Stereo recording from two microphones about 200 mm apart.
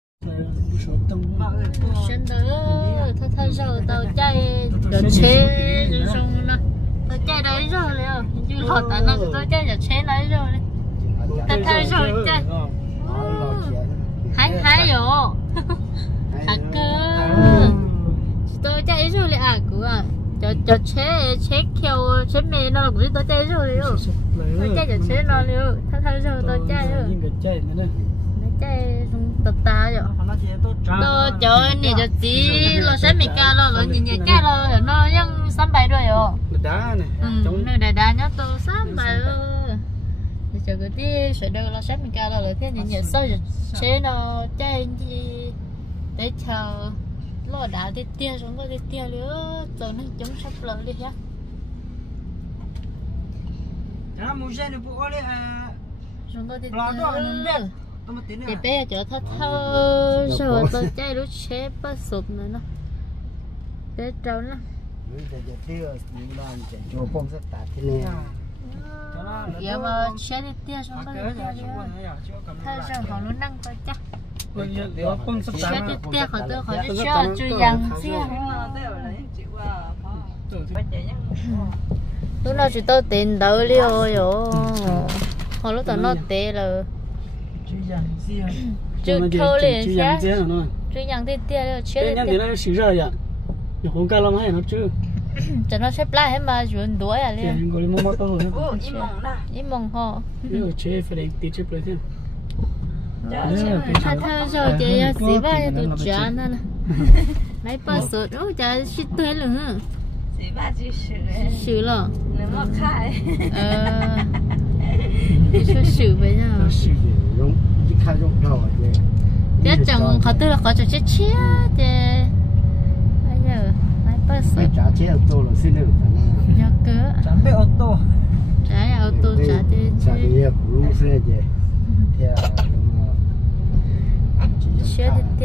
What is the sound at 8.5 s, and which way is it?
Speech, 5° right (ahead or behind).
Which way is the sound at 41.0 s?
15° left (ahead or behind).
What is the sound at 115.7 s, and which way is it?
Speech, centre (ahead or behind).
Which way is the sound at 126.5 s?
5° left (ahead or behind).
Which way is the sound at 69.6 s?
15° right (ahead or behind).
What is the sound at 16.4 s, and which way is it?
Vehicle, 20° left (ahead or behind).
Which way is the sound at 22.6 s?
15° left (ahead or behind).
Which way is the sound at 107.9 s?
10° left (ahead or behind).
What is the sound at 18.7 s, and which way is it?
Vehicle, 15° left (ahead or behind).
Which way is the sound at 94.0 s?
40° right (ahead or behind).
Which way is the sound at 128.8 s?
Centre (ahead or behind).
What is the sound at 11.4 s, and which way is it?
Speech, 5° left (ahead or behind).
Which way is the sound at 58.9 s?
25° left (ahead or behind).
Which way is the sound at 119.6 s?
5° left (ahead or behind).